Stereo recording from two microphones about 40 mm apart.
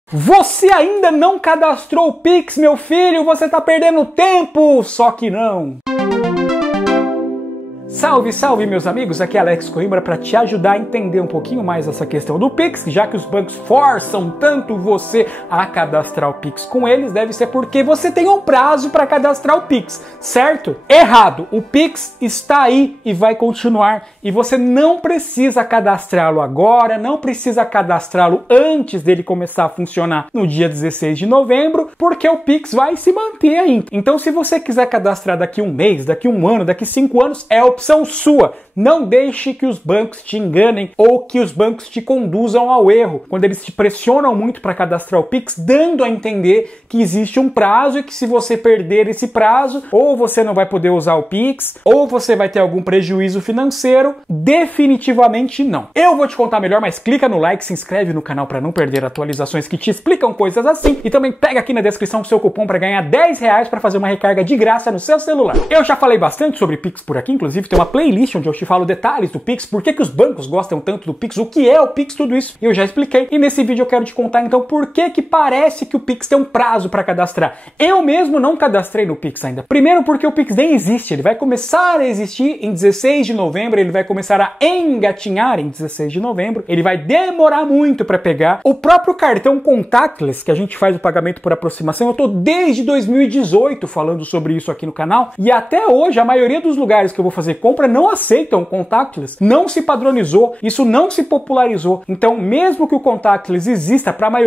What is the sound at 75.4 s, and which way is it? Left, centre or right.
Speech, centre.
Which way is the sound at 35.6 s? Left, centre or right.
Left.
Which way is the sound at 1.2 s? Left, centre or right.
Left.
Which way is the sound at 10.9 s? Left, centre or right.
Left.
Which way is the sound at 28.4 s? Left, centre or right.
Left.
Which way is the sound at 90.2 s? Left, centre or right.
Left.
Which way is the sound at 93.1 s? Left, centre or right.
Left.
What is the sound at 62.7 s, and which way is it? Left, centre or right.
Speech, left.